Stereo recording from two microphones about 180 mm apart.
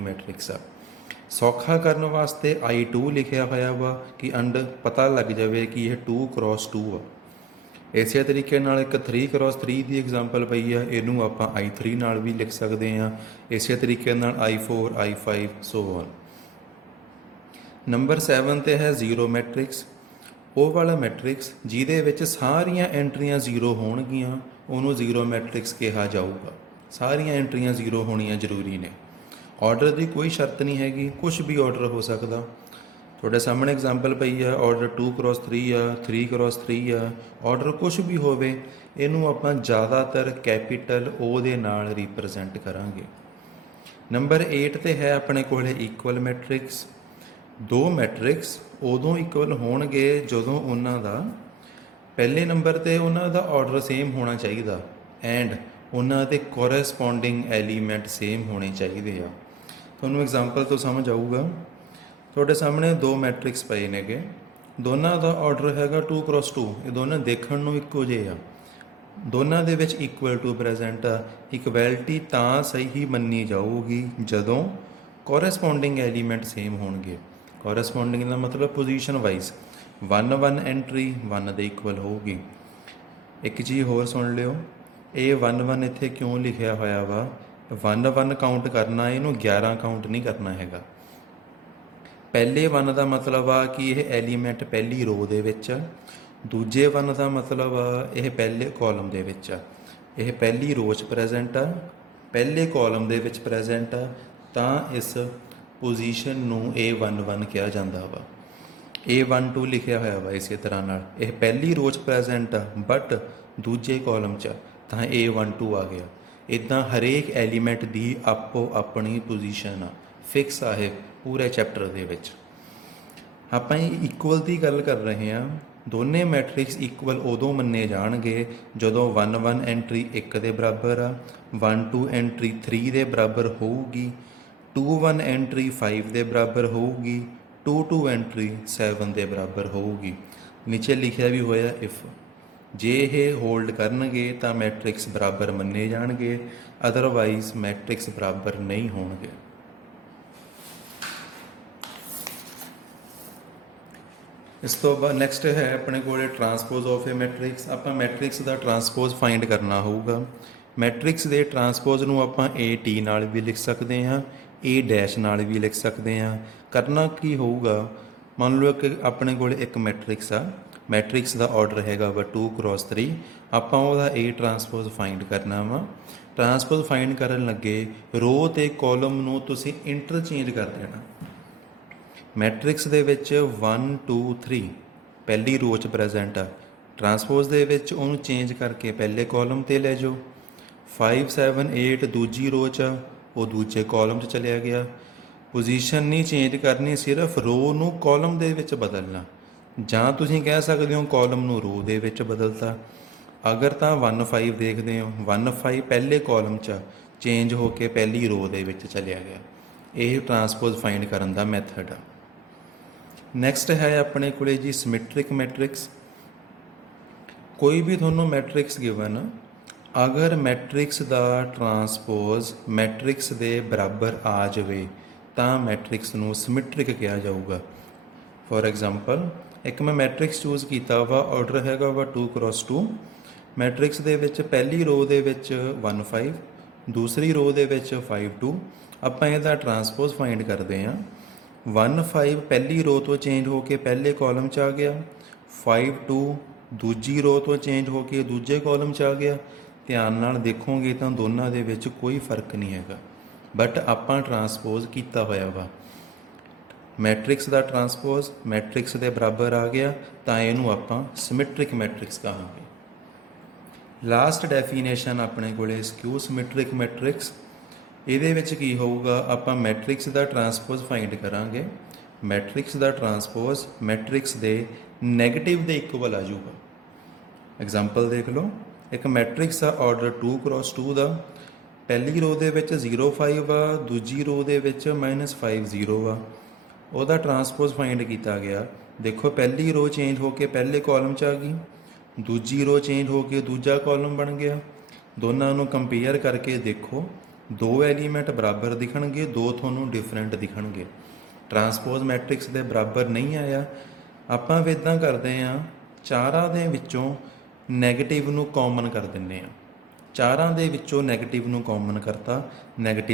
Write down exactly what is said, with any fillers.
Matrix ਆ। ਸੌਖਾ ਕਰਨ ਵਾਸਤੇ ਆਈ ਟੂ ਲਿਖਿਆ ਹੋਇਆ ਵਾ ਕਿ ਅੰਡ ਪਤਾ ਲੱਗ ਜਾਵੇ ਕਿ ਇਹ ਟੂ ਕਰੋਸ ਟੂ ਆ। ਇਸੇ ਤਰੀਕੇ ਨਾਲ ਇੱਕ ਥਰੀ ਕਰੋਸ ਥਰੀ ਦੀ ਐਗਜ਼ਾਮਪਲ ਪਈ ਆ, ਇਹਨੂੰ ਆਪਾਂ ਆਈ ਥਰੀ ਨਾਲ ਵੀ ਲਿਖ ਸਕਦੇ ਹਾਂ। ਇਸੇ ਤਰੀਕੇ ਨਾਲ ਆਈ four I five so on. Number seven 'ਤੇ ਹੈ ਜ਼ੀਰੋ ਮੈਟ੍ਰਿਕਸ। ਉਹ ਵਾਲਾ ਮੈਟ੍ਰਿਕਸ ਜਿਹਦੇ ਵਿੱਚ ਸਾਰੀਆਂ ਐਂਟਰੀਆਂ ਜ਼ੀਰੋ ਹੋਣਗੀਆਂ ਉਹਨੂੰ ਜ਼ੀਰੋ ਮੈਟ੍ਰਿਕਸ ਕਿਹਾ ਜਾਊਗਾ। ਸਾਰੀਆਂ ਐਂਟਰੀਆਂ ਜ਼ੀਰੋ ਹੋਣੀਆਂ ਜ਼ਰੂਰੀ ਨੇ। ਆਰਡਰ ਦੀ ਕੋਈ ਸ਼ਰਤ ਨਹੀਂ ਹੈਗੀ, ਕੁਛ ਵੀ ਆਰਡਰ ਹੋ ਸਕਦਾ। ਤੁਹਾਡੇ ਸਾਹਮਣੇ ਐਗਜ਼ਾਮਪਲ ਪਈ ਆ, ਆਰਡਰ ਟੂ ਕਰੋਸ ਥਰੀ ਆ, ਥਰੀ ਕਰੋਸ ਥਰੀ ਆ, ਆਰਡਰ ਕੁਛ ਵੀ ਹੋਵੇ ਇਹਨੂੰ ਆਪਾਂ ਜ਼ਿਆਦਾਤਰ ਕੈਪੀਟਲ ਓ ਦੇ ਨਾਲ ਰਿਪਰੈਜ਼ੈਂਟ ਕਰਾਂਗੇ। ਨੰਬਰ ਏਟ 'ਤੇ ਹੈ ਆਪਣੇ ਕੋਲ ਇਕੁਅਲ ਮੈਟ੍ਰਿਕਸ। ਦੋ ਮੈਟ੍ਰਿਕਸ ਉਦੋਂ ਇਕੁਅਲ ਹੋਣਗੇ ਜਦੋਂ ਉਹਨਾਂ ਦਾ ਪਹਿਲੇ ਨੰਬਰ 'ਤੇ ਉਹਨਾਂ ਦਾ ਆਰਡਰ ਸੇਮ ਹੋਣਾ ਚਾਹੀਦਾ ਐਂਡ ਉਹਨਾਂ ਦੇ ਕੋਰਸਪੋਂਡਿੰਗ ਐਲੀਮੈਂਟ ਸੇਮ ਹੋਣੇ ਚਾਹੀਦੇ ਆ। ਤੁਹਾਨੂੰ ਐਗਜ਼ਾਮਪਲ ਤੋਂ ਸਮਝ ਆਊਗਾ। ਤੁਹਾਡੇ ਸਾਹਮਣੇ ਦੋ ਮੈਟ੍ਰਿਕਸ ਪਏ ਨੇਗੇ, ਦੋਨਾਂ ਦਾ ਆਰਡਰ ਹੈਗਾ ਟੂ ਕਰੋਸ ਟੂ। ਇਹ ਦੋਨੋਂ ਦੇਖਣ ਨੂੰ ਇੱਕੋ ਜਿਹੇ ਆ, ਦੋਨਾਂ ਦੇ ਵਿੱਚ ਇਕੁਅਲ ਟੂ ਪ੍ਰੈਜੈਂਟ ਆ। ਇਕੁਐਲਿਟੀ ਤਾਂ ਸਹੀ ਮੰਨੀ ਜਾਊਗੀ ਜਦੋਂ ਕੋਰਸਪੋਂਡਿੰਗ ਐਲੀਮੈਂਟ ਸੇਮ ਹੋਣਗੇ। ਕੋਰਸਪੋਂਡਿੰਗ ਦਾ ਮਤਲਬ position wise one one entry one ਦੇ ਇਕੁਅਲ ਹੋਊਗੀ। ਇੱਕ ਚੀਜ਼ ਹੋਰ ਸੁਣ ਲਿਓ, ਇਹ ਵਨ ਵਨ ਇੱਥੇ ਕਿਉਂ ਲਿਖਿਆ ਹੋਇਆ ਵਾ? ਵਨ ਵਨ ਕਾਊਂਟ ਕਰਨਾ, ਇਹਨੂੰ ਗਿਆਰਾਂ ਕਾਊਂਟ ਨਹੀਂ ਕਰਨਾ ਹੈਗਾ। ਪਹਿਲੇ ਵਨ ਦਾ ਮਤਲਬ ਆ ਕਿ ਇਹ ਐਲੀਮੈਂਟ ਪਹਿਲੀ ਰੋ ਦੇ ਵਿੱਚ ਆ, ਦੂਜੇ ਵਨ ਦਾ ਮਤਲਬ ਆ ਇਹ ਪਹਿਲੇ ਕਾਲਮ ਦੇ ਵਿੱਚ ਆ। ਇਹ ਪਹਿਲੀ ਰੋ 'ਚ ਪ੍ਰੈਜੈਂਟ ਆ, ਪਹਿਲੇ ਕਾਲਮ ਦੇ ਵਿੱਚ ਪ੍ਰੈਜੈਂਟ ਆ, ਤਾਂ ਇਸ ਪੋਜੀਸ਼ਨ ਨੂੰ ਏ ਵਨ ਵਨ ਕਿਹਾ ਜਾਂਦਾ ਵਾ। ਏ ਵਨ ਟੂ ਲਿਖਿਆ ਹੋਇਆ ਵਾ ਇਸੇ ਤਰ੍ਹਾਂ ਨਾਲ, ਇਹ ਪਹਿਲੀ ਰੋ 'ਚ ਪ੍ਰੈਜੈਂਟ ਆ ਬਟ ਦੂਜੇ ਕਾਲਮ 'ਚ ਤਾਂ ਏ ਵਨ ਟੂ ਆ ਗਿਆ। ਇੱਦਾਂ ਹਰੇਕ ਐਲੀਮੈਂਟ ਦੀ ਆਪੋ ਆਪਣੀ ਪੋਜੀਸ਼ਨ ਆ, ਫਿਕਸ ਆ ਇਹ ਪੂਰੇ ਚੈਪਟਰ ਦੇ ਵਿੱਚ। ਆਪਾਂ ਇਕੁਅਲ ਦੀ ਗੱਲ ਕਰ ਰਹੇ ਹਾਂ। ਦੋਨੇ ਮੈਟ੍ਰਿਕਸ ਇਕੁਅਲ ਉਦੋਂ ਮੰਨੇ ਜਾਣਗੇ ਜਦੋਂ ਵਨ ਵਨ ਐਂਟਰੀ ਇੱਕ ਦੇ ਬਰਾਬਰ ਆ, ਵਨ ਟੂ ਐਂਟਰੀ ਥਰੀ ਦੇ ਬਰਾਬਰ ਹੋਊਗੀ, ਟੂ ਵਨ ਐਂਟਰੀ ਫਾਈਵ ਦੇ ਬਰਾਬਰ ਹੋਊਗੀ, ਟੂ ਟੂ ਐਂਟਰੀ ਸੈਵਨ ਦੇ ਬਰਾਬਰ ਹੋਊਗੀ। ਨੀਚੇ ਲਿਖਿਆ ਵੀ ਹੋਇਆ ਇਫ। ਜੇ ਇਹ ਹੋਲਡ ਕਰਨਗੇ ਤਾਂ ਮੈਟ੍ਰਿਕਸ ਬਰਾਬਰ ਮੰਨੇ ਜਾਣਗੇ, ਅਦਰਵਾਈਜ਼ ਮੈਟ੍ਰਿਕਸ ਬਰਾਬਰ ਨਹੀਂ ਹੋਣਗੇ। ਇਸ ਤੋਂ ਬਾਅਦ ਨੈਕਸਟ ਹੈ ਆਪਣੇ ਕੋਲ ਟਰਾਂਸਪੋਜ਼ ਆਫ ਏ ਮੈਟ੍ਰਿਕਸ। ਆਪਾਂ ਮੈਟ੍ਰਿਕਸ ਦਾ ਟਰਾਂਸਪੋਜ਼ ਫਾਈਂਡ ਕਰਨਾ ਹੋਊਗਾ। ਮੈਟ੍ਰਿਕਸ ਦੇ ਟਰਾਂਸਪੋਜ਼ ਨੂੰ ਆਪਾਂ ਏ ਟੀ ਨਾਲ ਵੀ ਲਿਖ ਸਕਦੇ ਹਾਂ, ਏ ਡੈਸ਼ ਨਾਲ ਵੀ ਲਿਖ ਸਕਦੇ ਹਾਂ। ਕਰਨਾ ਕੀ ਹੋਊਗਾ, ਮੰਨ ਲਓ ਕਿ ਆਪਣੇ ਕੋਲ ਇੱਕ ਮੈਟ੍ਰਿਕਸ ਆ, ਮੈਟ੍ਰਿਕਸ ਦਾ ਆਰਡਰ ਹੈਗਾ ਵਾ ਟੂ ਕਰੋਸ ਥਰੀ, ਆਪਾਂ ਉਹਦਾ ਏ ਟਰਾਂਸਪੋਜ਼ फाइंड करना वा। ट्रांसपोज फाइंड करन लगे रो ते कॉलम नूं तुसीं इंटरचेंज कर देना। Matrix they which one two three पहली रो च प्रेजेंट आ, ट्रांसपोज दे विच उहनूं चेंज करके पहले कॉलम ते ले जाओ। फाइव सैवन एट दूजी रो च वो दूजे कॉलम च चलिया गया। पोजीशन नहीं चेंज करनी, सिर्फ रो नूं कॉलम दे विच बदलना, जां तुसीं कह सकदे हो कॉलम नूं रो दे विच बदलता। अगर तो वन फाइव देखते हो, वन फाइव पहले कॉलम च चेंज होके पहली रो दे विच चलिया गया। यह ट्रांसपोज फाइंड करन दा मैथड आ। नैक्सट है अपने कोले जी सिमेट्रिक मैट्रिक्स। कोई भी थोनों मैट्रिक्स गिवन, अगर मैट्रिक्स दा ट्रांसपोज मैट्रिक्स दे बराबर आ जाए तो मैट्रिक्स नूं सिमेट्रिक कहा जाऊगा। फॉर एग्जाम्पल एक मैं मैट्रिक्स चूज़ किया वा, ऑर्डर हैगा वा टू क्रॉस टू। मैट्रिक्स दे विच पहली रो दे विच वन फाइव, दूसरी रो दे विच फाइव टू। आपां इहदा ट्रांसपोज फाइंड करते हैं। वन फाइव पहली रो तो चेंज होके पहले कॉलम च आ गया, फाइव टू दूजी रो तो चेंज होके दूजे कॉलम च आ गया। ध्यान नाल देखोगे तो दोनों दे विच कोई फर्क नहीं हैगा, बट आपां ट्रांसपोज किया होया वा। मैट्रिक्स का ट्रांसपोज मैट्रिक्स के बराबर आ गया तो इनू आपां सिमेट्रिक मैट्रिक्स कहांगे। लास्ट डेफिनेशन अपने कोले स्क्यू सिमेट्रिक मैट्रिक्स। ਇਹਦੇ ਵਿੱਚ ਕੀ ਹੋਊਗਾ, ਆਪਾਂ ਮੈਟ੍ਰਿਕਸ ਦਾ ਟਰਾਂਸਪੋਜ਼ ਫਾਈਂਡ ਕਰਾਂਗੇ। ਮੈਟ੍ਰਿਕਸ ਦਾ ਟਰਾਂਸਪੋਜ਼ ਮੈਟ੍ਰਿਕਸ ਦੇ ਨੈਗੇਟਿਵ ਦੇ ਇਕੁਅਲ ਆ ਜਾਊਗਾ। ਐਗਜ਼ਾਮਪਲ ਦੇਖ ਲਓ, ਇੱਕ ਮੈਟ੍ਰਿਕਸ ਆ ਆਰਡਰ टू क्रॉस टू ਦਾ, ਪਹਿਲੀ ਰੋ ਦੇ ਵਿੱਚ ਜ਼ੀਰੋ फाइव ਆ, ਦੂਜੀ ਰੋ ਦੇ ਵਿੱਚ ਮਾਈਨਸ फाइव ਜ਼ੀਰੋ ਆ। ਉਹਦਾ ਟਰਾਂਸਪੋਜ਼ ਫਾਈਂਡ ਕੀਤਾ ਗਿਆ। ਦੇਖੋ ਪਹਿਲੀ ਰੋ ਚੇਂਜ ਹੋ ਕੇ ਪਹਿਲੇ ਕਾਲਮ 'ਚ ਆ ਗਈ, ਦੂਜੀ ਰੋ ਚੇਂਜ ਹੋ ਕੇ ਦੂਜਾ ਕਾਲਮ ਬਣ ਗਿਆ। ਦੋਨਾਂ ਨੂੰ ਕੰਪੇਅਰ ਕਰਕੇ ਦੇਖੋ, दो एलीमेंट बराबर दिखणगे, दो थोनों डिफरेंट दिखणगे। ट्रांसपोज मैट्रिक्स के बराबर नहीं आया। आपां इदां करते हैं, चारां दे विचों नैगेटिव नूं कॉमन कर दिंदे आ। चारां दे विचों नैगेटिव नूं कॉमन करता, नैगेटिव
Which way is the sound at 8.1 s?
55° right (ahead or behind).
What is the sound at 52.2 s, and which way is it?
A man's voice, 55° right (ahead or behind).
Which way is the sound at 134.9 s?
55° right (ahead or behind).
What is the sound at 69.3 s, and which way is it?
A man's voice, 50° right (ahead or behind).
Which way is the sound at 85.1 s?
55° right (ahead or behind).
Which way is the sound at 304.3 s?
55° right (ahead or behind).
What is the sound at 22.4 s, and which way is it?
A man's voice, 55° right (ahead or behind).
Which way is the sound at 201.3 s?
55° right (ahead or behind).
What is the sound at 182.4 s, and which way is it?
A man's voice, 55° right (ahead or behind).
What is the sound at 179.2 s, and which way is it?
A man's voice, 55° right (ahead or behind).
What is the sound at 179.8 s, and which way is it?
Speech, 55° right (ahead or behind).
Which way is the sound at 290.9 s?
60° right (ahead or behind).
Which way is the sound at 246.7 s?
60° right (ahead or behind).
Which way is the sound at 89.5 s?
50° right (ahead or behind).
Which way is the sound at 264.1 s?
55° right (ahead or behind).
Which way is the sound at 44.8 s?
55° right (ahead or behind).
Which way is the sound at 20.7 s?
50° right (ahead or behind).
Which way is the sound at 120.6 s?
50° right (ahead or behind).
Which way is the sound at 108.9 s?
55° right (ahead or behind).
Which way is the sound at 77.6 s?
50° right (ahead or behind).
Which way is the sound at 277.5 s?
55° right (ahead or behind).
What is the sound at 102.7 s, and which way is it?
A man's voice, 45° right (ahead or behind).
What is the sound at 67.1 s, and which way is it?
A man's voice, 50° right (ahead or behind).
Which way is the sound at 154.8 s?
60° right (ahead or behind).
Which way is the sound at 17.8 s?
50° right (ahead or behind).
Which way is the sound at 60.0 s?
55° right (ahead or behind).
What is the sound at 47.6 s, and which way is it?
Speech, 55° right (ahead or behind).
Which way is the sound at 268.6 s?
50° right (ahead or behind).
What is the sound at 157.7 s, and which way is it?
Speech, 55° right (ahead or behind).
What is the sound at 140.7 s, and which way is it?
A man's voice, 55° right (ahead or behind).